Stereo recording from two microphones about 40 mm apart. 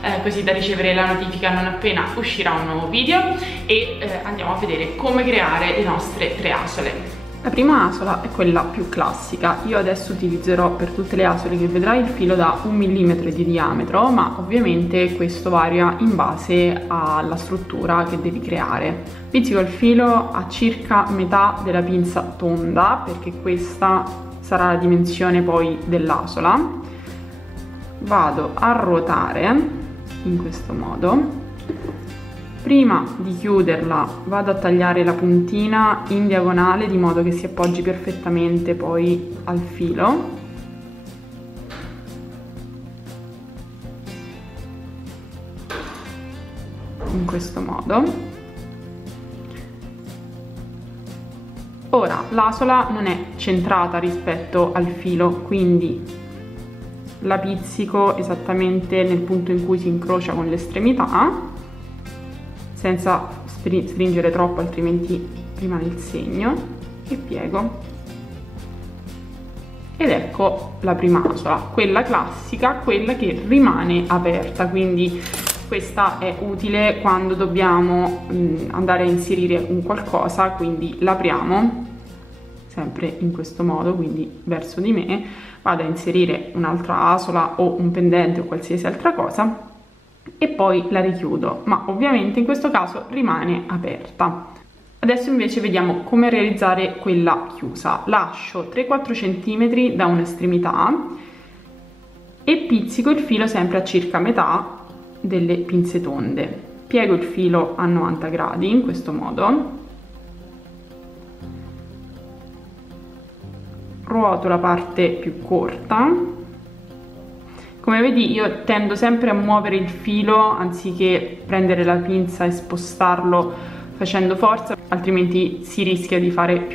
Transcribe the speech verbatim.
eh, così da ricevere la notifica non appena uscirà un nuovo video, e eh, andiamo a vedere come creare le nostre tre asole. La prima asola è quella più classica. Io adesso utilizzerò per tutte le asole che vedrai il filo da un millimetro di diametro, ma ovviamente questo varia in base alla struttura che devi creare. Pizzico il filo a circa metà della pinza tonda, perché questa sarà la dimensione poi dell'asola. Vado a ruotare in questo modo. Prima di chiuderla vado a tagliare la puntina in diagonale di modo che si appoggi perfettamente poi al filo. In questo modo. Ora l'asola non è centrata rispetto al filo, quindi la pizzico esattamente nel punto in cui si incrocia con l'estremità, senza stringere troppo, altrimenti rimane il segno, e piego. Ed ecco la prima asola, quella classica, quella che rimane aperta, quindi questa è utile quando dobbiamo mh, andare a inserire un qualcosa, quindi l'apriamo sempre in questo modo, quindi verso di me, vado a inserire un'altra asola o un pendente o qualsiasi altra cosa, e poi la richiudo, ma ovviamente in questo caso rimane aperta. Adesso invece vediamo come realizzare quella chiusa. Lascio tre quattro centimetri da un'estremità e pizzico il filo sempre a circa metà delle pinze tonde. Piego il filo a novanta gradi in questo modo, ruoto la parte più corta. Come vedi io tendo sempre a muovere il filo anziché prendere la pinza e spostarlo facendo forza, altrimenti si rischia di fare più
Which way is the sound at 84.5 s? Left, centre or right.
Centre.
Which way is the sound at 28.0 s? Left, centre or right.
Centre.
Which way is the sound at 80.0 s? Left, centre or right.
Centre.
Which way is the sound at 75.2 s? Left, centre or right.
Centre.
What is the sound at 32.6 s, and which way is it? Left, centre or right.
Speech, centre.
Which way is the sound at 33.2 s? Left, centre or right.
Centre.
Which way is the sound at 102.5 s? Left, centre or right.
Centre.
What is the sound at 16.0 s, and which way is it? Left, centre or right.
A woman's voice, centre.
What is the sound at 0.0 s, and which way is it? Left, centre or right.
A woman's voice, centre.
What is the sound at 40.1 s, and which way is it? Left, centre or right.
Speech, centre.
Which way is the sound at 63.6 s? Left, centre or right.
Centre.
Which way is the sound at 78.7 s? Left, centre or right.
Centre.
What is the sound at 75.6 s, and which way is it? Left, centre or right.
A woman's voice, centre.